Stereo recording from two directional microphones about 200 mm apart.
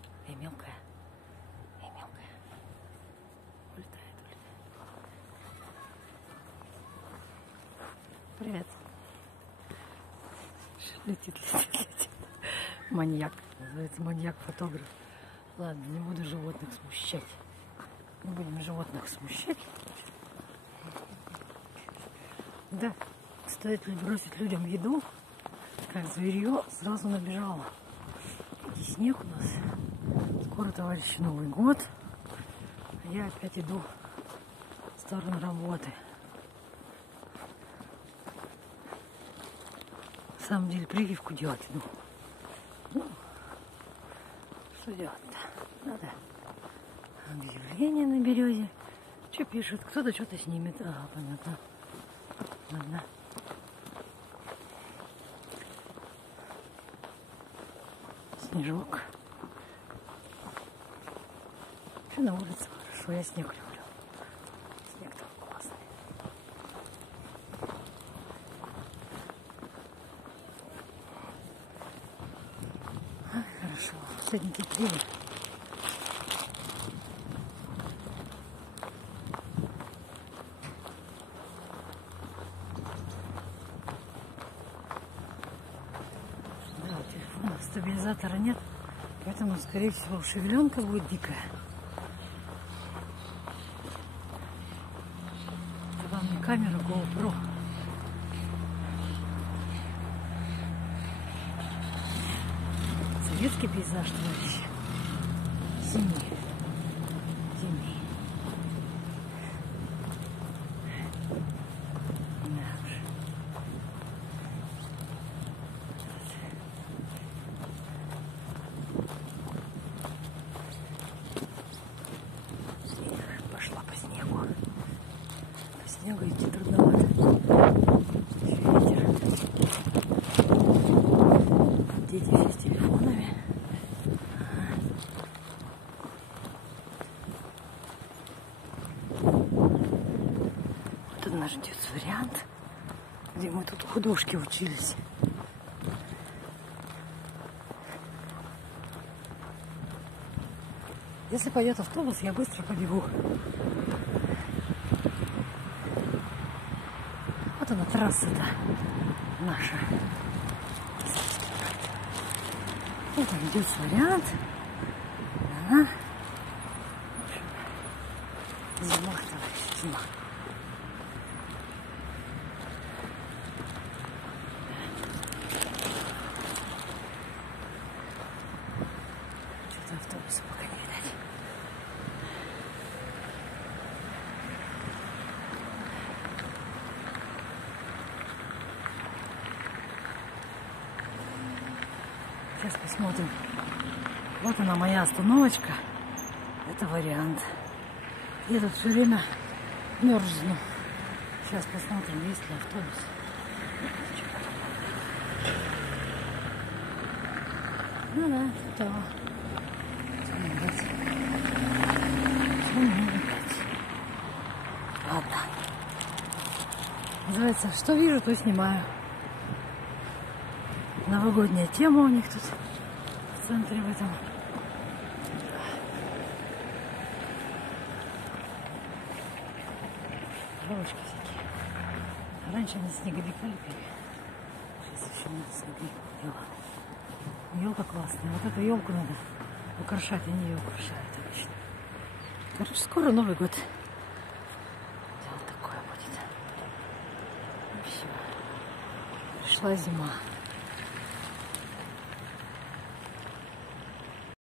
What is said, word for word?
Эй, мелкая. Эй, мелкая. Улетает, улетает. Привет. Летит, летит, летит. Маньяк. Называется маньяк-фотограф. Ладно, не буду животных смущать. Не будем животных смущать. Да, стоит ли бросить людям еду, как зверье сразу набежало. И снег у нас. Скоро, товарищи, Новый год. А я опять иду в сторону работы. На самом деле прививку делать иду. Ну, что делать-то? Надо объявление на березе. Что пишут? Кто-то что-то снимет. Ага, понятно. Ладно. Снежок. Что на улице хорошо, я снег люблю. Снег такой классный. А, хорошо. Сегодня теплее. Стабилизатора нет, поэтому, скорее всего, шевеленка будет дикая. Это вам не камера GoPro. Советский пейзаж, товарищи. Зимний. Зимний. Снега идти трудновато. Ветер. Дети все с телефонами. Ага. Вот это наш дюц-вариант, где мы тут художки учились. Если пойдет автобус, я быстро побегу. Вот она, трасса-то наша. Вот он, идет вариант. Ага. Зима, товарищи, зима. Что-то автобуса пока не видать. Сейчас посмотрим. Вот она, моя остановочка. Это вариант. Я тут все время мерзну. Сейчас посмотрим, есть ли автобус. Ну да, это ладно. Называется, что вижу, то снимаю. Новогодняя тема у них тут в центре в этом. Елочки всякие. Раньше на снеговика лепили. Сейчас еще надо снеговик делать. Елка классная. Вот эту елку надо украшать, они ее украшают обычно. Короче, скоро Новый год. Дело такое будет. Все. Пришла зима.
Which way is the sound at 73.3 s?
20° right (ahead or behind).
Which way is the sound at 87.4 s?
10° right (ahead or behind).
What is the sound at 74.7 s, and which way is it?
Speech, 15° right (ahead or behind).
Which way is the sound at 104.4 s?
10° right (ahead or behind).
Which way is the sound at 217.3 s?
10° right (ahead or behind).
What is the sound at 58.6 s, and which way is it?
Speech, 10° right (ahead or behind).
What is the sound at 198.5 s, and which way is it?
Speech, 15° right (ahead or behind).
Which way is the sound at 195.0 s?
10° right (ahead or behind).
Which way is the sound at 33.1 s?
10° right (ahead or behind).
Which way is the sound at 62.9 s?
15° right (ahead or behind).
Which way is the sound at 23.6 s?
10° right (ahead or behind).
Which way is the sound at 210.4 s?
45° right (ahead or behind).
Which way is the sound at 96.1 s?
5° right (ahead or behind).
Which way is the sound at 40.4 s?
Centre (ahead or behind).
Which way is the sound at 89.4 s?
15° right (ahead or behind).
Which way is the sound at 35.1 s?
5° right (ahead or behind).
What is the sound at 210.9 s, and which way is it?
Vehicle, 45° right (ahead or behind).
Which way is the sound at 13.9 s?
5° right (ahead or behind).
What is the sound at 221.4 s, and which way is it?
Speech, 15° right (ahead or behind).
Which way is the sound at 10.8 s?
10° right (ahead or behind).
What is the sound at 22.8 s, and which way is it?
Speech, 10° right (ahead or behind).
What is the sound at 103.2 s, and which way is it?
Speech, 5° right (ahead or behind).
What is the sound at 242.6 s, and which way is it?
Speech, 10° right (ahead or behind).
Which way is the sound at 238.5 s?
10° right (ahead or behind).